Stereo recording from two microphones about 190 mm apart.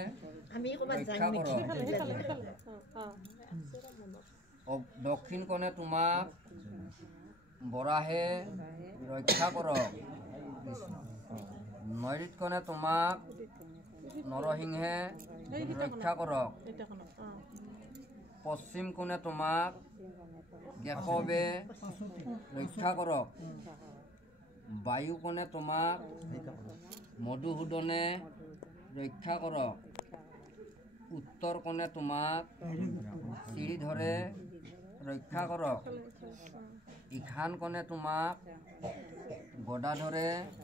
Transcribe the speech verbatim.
দক্ষিণ কোণে তোমাক বৰাহে ৰক্ষা কৰক। নৈৰিত কোণে তোমাক নৰসিংহে ৰক্ষা কৰক। পশ্চিম কোণে তোমাক কেশৱে ৰক্ষা কৰক। বায়ু কোণে তোমাক মধুসূদনে ৰক্ষা কৰক। উত্তৰ কোণে তোমাক শ্ৰীধৰে ৰক্ষা কৰক। ঈশান কোণে তোমাক গদাধৰে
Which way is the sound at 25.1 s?
25° left (ahead or behind).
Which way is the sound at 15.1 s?
50° right (ahead or behind).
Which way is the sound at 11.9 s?
15° right (ahead or behind).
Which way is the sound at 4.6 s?
40° right (ahead or behind).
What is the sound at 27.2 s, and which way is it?
Speech, 25° left (ahead or behind).